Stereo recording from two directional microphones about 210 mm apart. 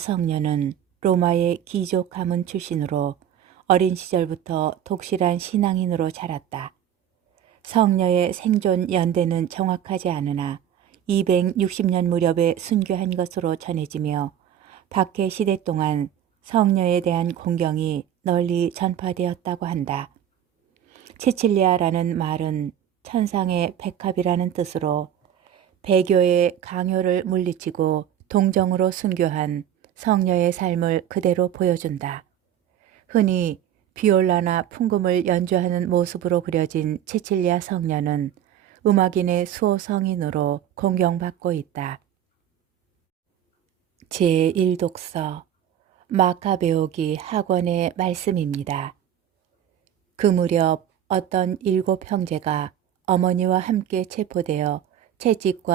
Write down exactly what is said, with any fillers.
성녀는 로마의 귀족 가문 출신으로 어린 시절부터 독실한 신앙인으로 자랐다. 성녀의 생존 연대는 정확하지 않으나 이백육십 년 무렵에 순교한 것으로 전해지며 박해 시대 동안 성녀에 대한 공경이 널리 전파되었다고 한다. 치칠리아라는 말은 천상의 백합이라는 뜻으로 배교의 강요를 물리치고 동정으로 순교한 성녀의 삶을 그대로 보여준다. 흔히 비올라나 풍금을 연주하는 모습으로 그려진 치칠리아 성녀는 음악인의 수호 성인으로 공경받고 있다. 제일 독서 마카베오기 학원의 말씀입니다. 그 무렵 어떤 일곱 형제가 어머니와 함께 체포되어 채찍과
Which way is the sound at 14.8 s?
30° right (ahead or behind).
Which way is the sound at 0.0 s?
30° right (ahead or behind).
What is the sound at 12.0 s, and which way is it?
Speech, 35° right (ahead or behind).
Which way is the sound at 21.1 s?
30° right (ahead or behind).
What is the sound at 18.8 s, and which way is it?
Speech, 30° right (ahead or behind).